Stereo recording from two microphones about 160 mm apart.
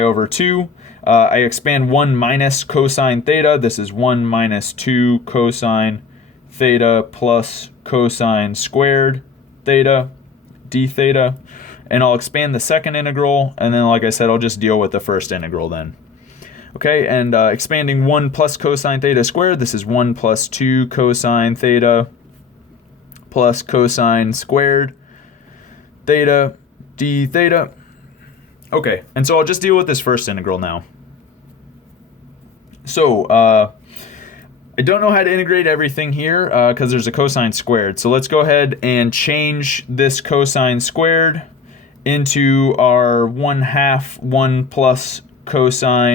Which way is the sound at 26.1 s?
55° left (ahead or behind).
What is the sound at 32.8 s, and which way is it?
Speech, 45° left (ahead or behind).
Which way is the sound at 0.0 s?
40° left (ahead or behind).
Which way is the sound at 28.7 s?
70° left (ahead or behind).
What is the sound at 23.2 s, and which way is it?
Speech, 50° left (ahead or behind).